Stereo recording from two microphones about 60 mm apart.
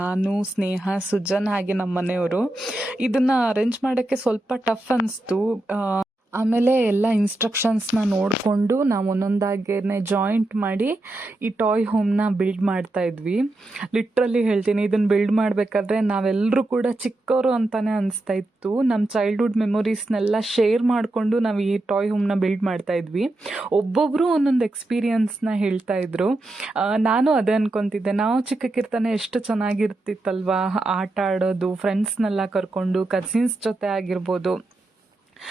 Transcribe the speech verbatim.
ನಾನು, ಸ್ನೇಹ, ಸುಜನ್ ಹಾಗೆ ನಮ್ಮ ಮನೆಯವರು. ಇದನ್ನ ಅರೇಂಜ್ ಮಾಡೋಕ್ಕೆ ಸ್ವಲ್ಪ ಟಫ್ ಅನಿಸ್ತು. ಆಮೇಲೆ ಎಲ್ಲ ಇನ್ಸ್ಟ್ರಕ್ಷನ್ಸ್ನ ನೋಡಿಕೊಂಡು ನಾವು ಒಂದೊಂದಾಗೇ ಜಾಯಿಂಟ್ ಮಾಡಿ ಈ ಟಾಯ್ ಹೋಮ್ನ ಬಿಲ್ಡ್ ಮಾಡ್ತಾ ಇದ್ವಿ. ಲಿಟ್ರಲಿ ಹೇಳ್ತೀನಿ, ಇದನ್ನು ಬಿಲ್ಡ್ ಮಾಡಬೇಕಾದ್ರೆ ನಾವೆಲ್ಲರೂ ಕೂಡ ಚಿಕ್ಕವರು ಅಂತಲೇ ಅನಿಸ್ತಾ ಇತ್ತು. ನಮ್ಮ ಚೈಲ್ಡ್ಹುಡ್ ಮೆಮೊರೀಸ್ನೆಲ್ಲ ಶೇರ್ ಮಾಡಿಕೊಂಡು ನಾವು ಈ ಟಾಯ್ ಹೋಮ್ನ ಬಿಲ್ಡ್ ಮಾಡ್ತಾ ಇದ್ವಿ. ಒಬ್ಬೊಬ್ಬರು ಒಂದೊಂದು ಎಕ್ಸ್ಪೀರಿಯನ್ಸ್ನ ಹೇಳ್ತಾ ಇದ್ರು. ನಾನು ಅದೇ ಅನ್ಕೊತಿದ್ದೆ, ನಾವು ಚಿಕ್ಕಕ್ಕಿರ್ತಾನೆ ಎಷ್ಟು ಚೆನ್ನಾಗಿರ್ತಿತ್ತಲ್ವ ಆಟ ಆಡೋದು, ಫ್ರೆಂಡ್ಸ್ನೆಲ್ಲ ಕರ್ಕೊಂಡು, ಕಸಿನ್ಸ್ ಜೊತೆ ಆಗಿರ್ಬೋದು.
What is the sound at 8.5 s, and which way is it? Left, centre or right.
Speech, right.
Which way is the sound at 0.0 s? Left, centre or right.
Right.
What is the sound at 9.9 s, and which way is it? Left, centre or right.
Speech, right.